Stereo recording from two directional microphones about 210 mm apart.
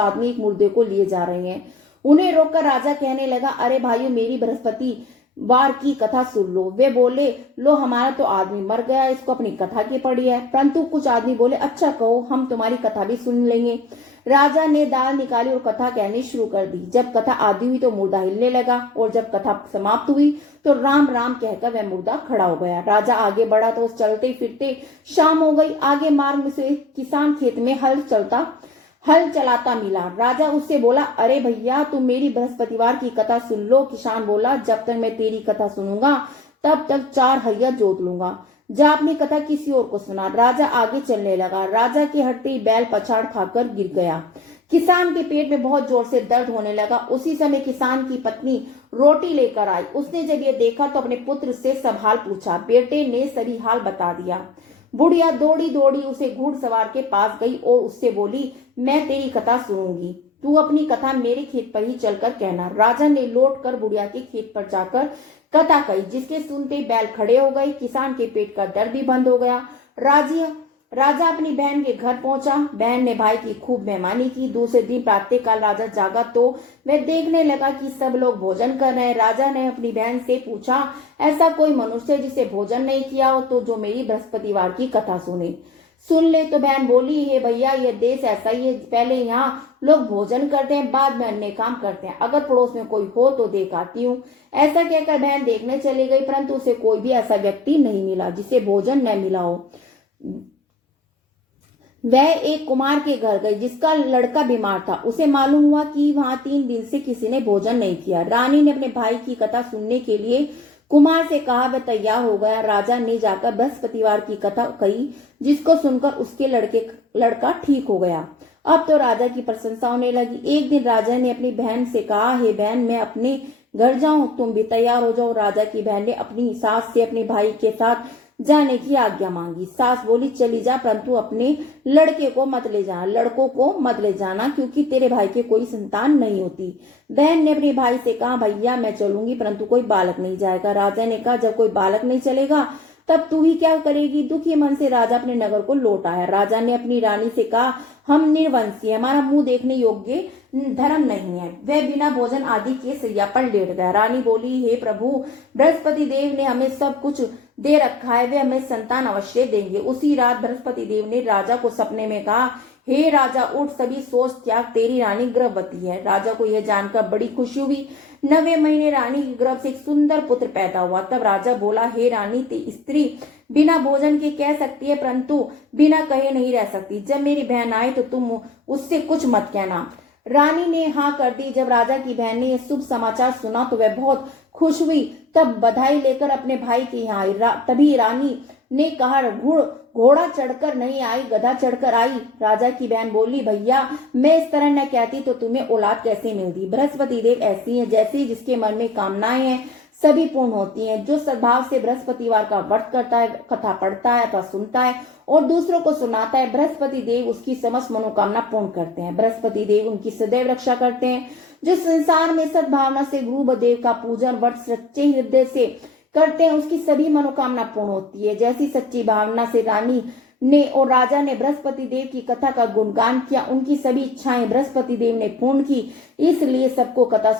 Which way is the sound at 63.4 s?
25° right (ahead or behind).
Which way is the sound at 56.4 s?
30° right (ahead or behind).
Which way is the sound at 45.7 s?
35° right (ahead or behind).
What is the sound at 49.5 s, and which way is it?
Speech, 30° right (ahead or behind).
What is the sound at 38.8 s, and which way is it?
A woman's voice, 15° right (ahead or behind).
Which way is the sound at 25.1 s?
15° right (ahead or behind).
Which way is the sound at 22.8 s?
15° right (ahead or behind).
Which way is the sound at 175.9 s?
40° right (ahead or behind).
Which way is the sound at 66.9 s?
40° right (ahead or behind).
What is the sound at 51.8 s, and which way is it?
Speech, 30° right (ahead or behind).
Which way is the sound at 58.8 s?
35° right (ahead or behind).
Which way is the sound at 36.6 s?
15° right (ahead or behind).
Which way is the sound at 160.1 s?
30° right (ahead or behind).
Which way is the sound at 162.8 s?
35° right (ahead or behind).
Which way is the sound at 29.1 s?
20° right (ahead or behind).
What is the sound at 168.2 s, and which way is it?
A woman's voice, 40° right (ahead or behind).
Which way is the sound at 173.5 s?
40° right (ahead or behind).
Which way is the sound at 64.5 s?
35° right (ahead or behind).